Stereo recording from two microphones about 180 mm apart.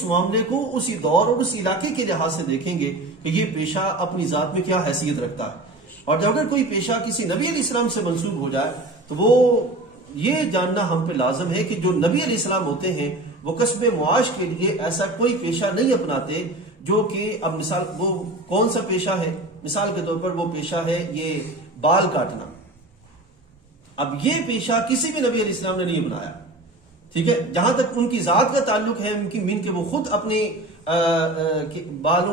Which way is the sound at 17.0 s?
30° left (ahead or behind).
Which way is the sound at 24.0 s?
30° left (ahead or behind).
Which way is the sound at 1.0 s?
25° left (ahead or behind).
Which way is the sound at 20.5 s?
30° left (ahead or behind).